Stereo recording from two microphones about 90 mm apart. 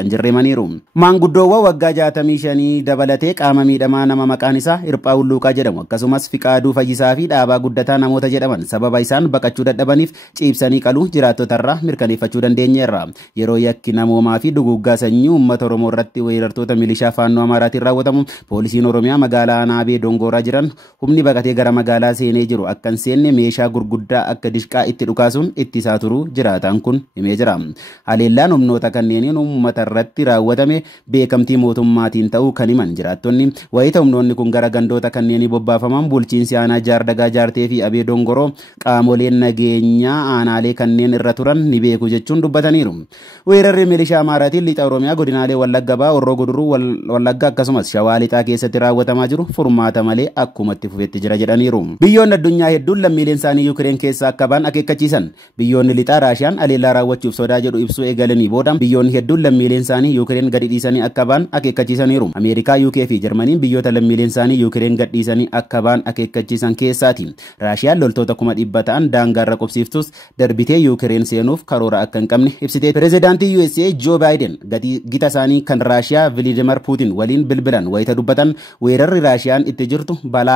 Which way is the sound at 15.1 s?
60° left (ahead or behind).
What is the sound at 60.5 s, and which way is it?
Speech, 40° left (ahead or behind).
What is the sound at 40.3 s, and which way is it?
A man's voice, 40° left (ahead or behind).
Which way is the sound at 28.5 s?
50° left (ahead or behind).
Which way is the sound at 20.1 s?
40° left (ahead or behind).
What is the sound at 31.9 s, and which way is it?
Speech, 40° left (ahead or behind).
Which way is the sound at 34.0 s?
60° left (ahead or behind).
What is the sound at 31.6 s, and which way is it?
Speech, 60° left (ahead or behind).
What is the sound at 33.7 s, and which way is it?
Speech, 40° left (ahead or behind).